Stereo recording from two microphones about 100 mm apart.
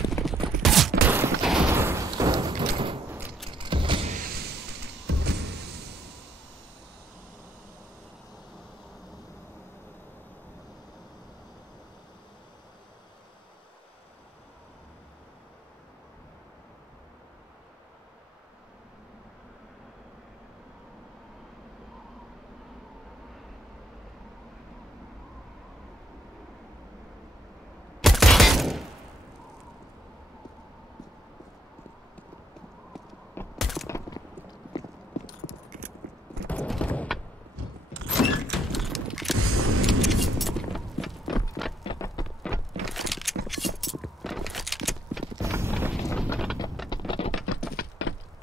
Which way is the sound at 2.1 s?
40° right (ahead or behind).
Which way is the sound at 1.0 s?
20° right (ahead or behind).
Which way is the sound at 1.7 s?
25° right (ahead or behind).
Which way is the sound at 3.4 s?
55° right (ahead or behind).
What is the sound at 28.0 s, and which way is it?
Fusillade, centre (ahead or behind).